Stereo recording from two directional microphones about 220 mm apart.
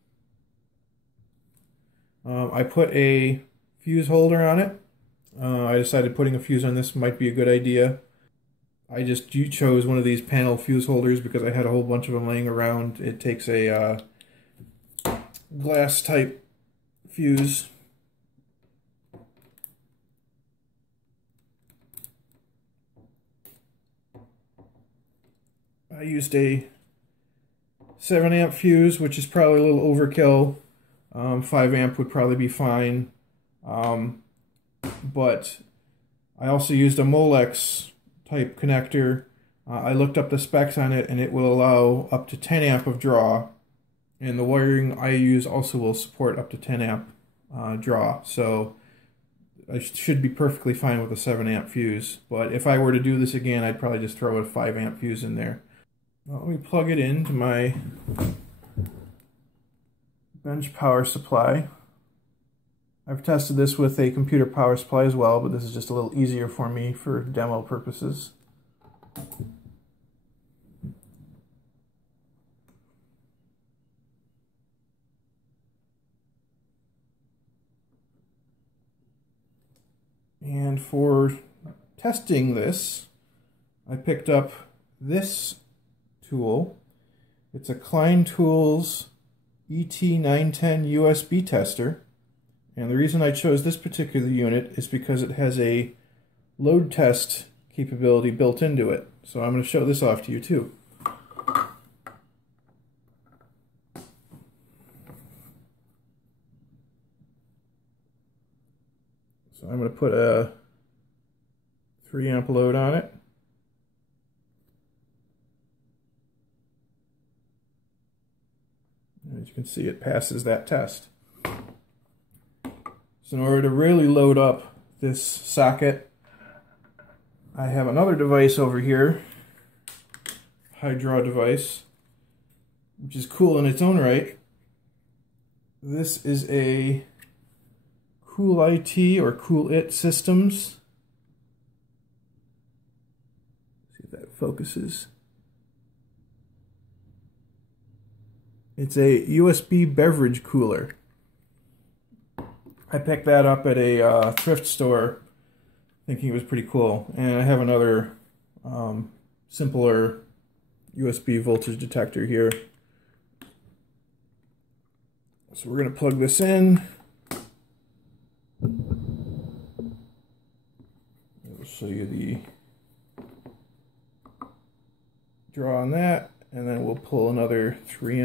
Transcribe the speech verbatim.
Um, I put a fuse holder on it. Uh, I decided putting a fuse on this might be a good idea. I just you chose one of these panel fuse holders because I had a whole bunch of them laying around. It takes a uh, glass type fuse. I used a seven amp fuse, which is probably a little overkill. Um, five amp would probably be fine. Um, but I also used a Molex type connector. Uh, I looked up the specs on it, and it will allow up to ten amp of draw. And the wiring I use also will support up to ten amp uh, draw. So I should be perfectly fine with a seven amp fuse. But if I were to do this again, I'd probably just throw a five amp fuse in there. Well, let me plug it into my bench power supply. I've tested this with a computer power supply as well, but this is just a little easier for me for demo purposes. And for testing this, I picked up this tool. It's a Klein Tools E T nine ten U S B tester. And the reason I chose this particular unit is because it has a load test capability built into it. So I'm going to show this off to you too. So I'm going to put a three amp load on it. As you can see, it passes that test. So in order to really load up this socket, I have another device over here, high draw device, which is cool in its own right. This is a CoolIT or CoolIT Systems. See if that focuses. It's a U S B beverage cooler. I picked that up at a uh, thrift store thinking it was pretty cool. And I have another um, simpler U S B voltage detector here. So we're going to plug this in. I'll show you the draw on that, and then we'll pull another three amp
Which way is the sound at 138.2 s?
20° left (ahead or behind).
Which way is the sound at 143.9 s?
10° left (ahead or behind).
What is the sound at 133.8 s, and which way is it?
Speech, 25° left (ahead or behind).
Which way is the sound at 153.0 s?
15° left (ahead or behind).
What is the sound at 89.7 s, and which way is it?
Speech, 15° left (ahead or behind).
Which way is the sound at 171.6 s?
20° left (ahead or behind).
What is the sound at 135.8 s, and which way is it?
Speech, 15° left (ahead or behind).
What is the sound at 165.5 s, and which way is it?
Speech, 20° left (ahead or behind).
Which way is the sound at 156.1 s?
25° left (ahead or behind).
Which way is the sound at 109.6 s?
15° left (ahead or behind).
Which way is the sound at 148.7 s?
15° left (ahead or behind).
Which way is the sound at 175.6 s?
30° left (ahead or behind).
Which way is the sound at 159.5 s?
20° left (ahead or behind).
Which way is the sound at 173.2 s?
Centre (ahead or behind).